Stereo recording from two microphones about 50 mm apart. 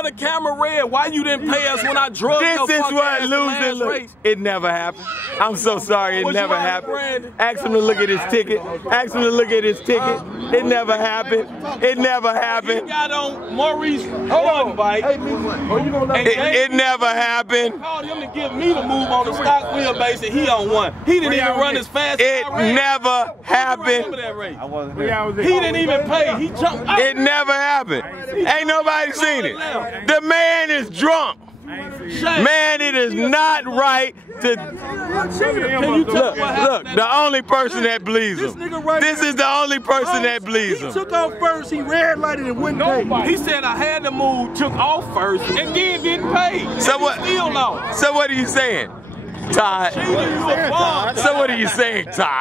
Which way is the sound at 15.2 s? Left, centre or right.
Left.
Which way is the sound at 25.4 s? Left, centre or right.
Centre.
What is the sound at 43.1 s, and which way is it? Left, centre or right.
Speech, right.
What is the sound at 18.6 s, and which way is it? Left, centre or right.
A man's voice, right.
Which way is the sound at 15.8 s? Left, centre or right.
Left.